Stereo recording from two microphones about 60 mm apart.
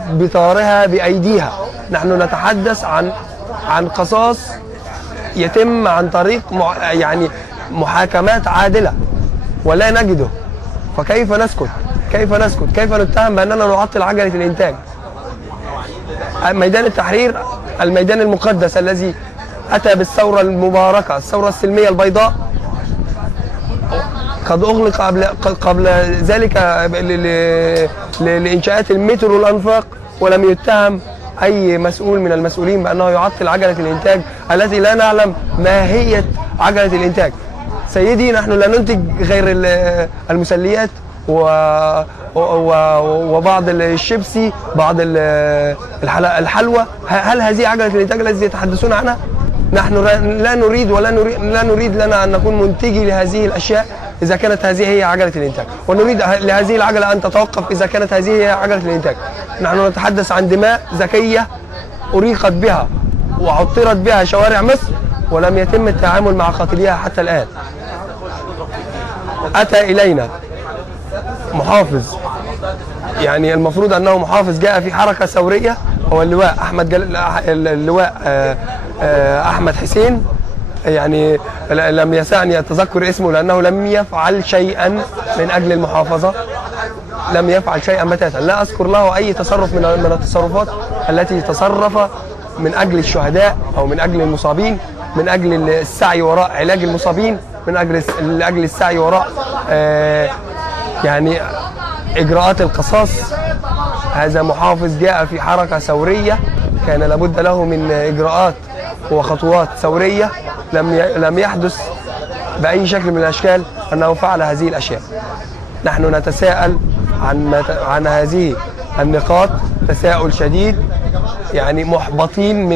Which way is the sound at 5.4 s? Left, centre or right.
Centre.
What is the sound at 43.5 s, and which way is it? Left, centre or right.
Speech, left.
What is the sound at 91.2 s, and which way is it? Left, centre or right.
Speech, left.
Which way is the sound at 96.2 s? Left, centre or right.
Centre.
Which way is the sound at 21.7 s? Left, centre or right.
Centre.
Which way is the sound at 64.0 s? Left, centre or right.
Centre.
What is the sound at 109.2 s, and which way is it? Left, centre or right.
Speech, left.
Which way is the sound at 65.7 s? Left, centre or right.
Centre.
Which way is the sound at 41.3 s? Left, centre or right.
Centre.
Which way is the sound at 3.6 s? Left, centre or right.
Centre.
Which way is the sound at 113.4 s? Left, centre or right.
Centre.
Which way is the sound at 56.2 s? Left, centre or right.
Left.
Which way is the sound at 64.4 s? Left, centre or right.
Centre.